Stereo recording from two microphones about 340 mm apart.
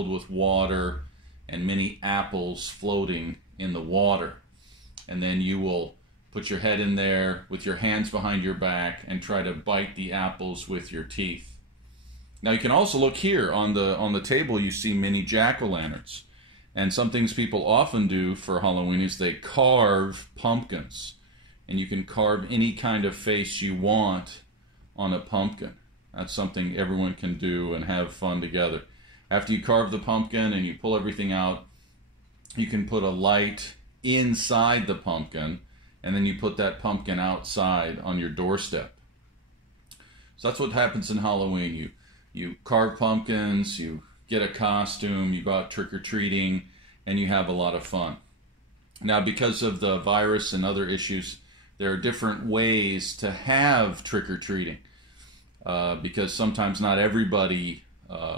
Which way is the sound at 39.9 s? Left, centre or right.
Centre.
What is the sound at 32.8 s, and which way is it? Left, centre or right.
Speech, centre.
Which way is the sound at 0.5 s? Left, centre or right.
Centre.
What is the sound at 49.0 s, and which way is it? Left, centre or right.
Speech, centre.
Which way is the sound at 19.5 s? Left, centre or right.
Centre.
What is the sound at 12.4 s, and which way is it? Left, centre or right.
Speech, centre.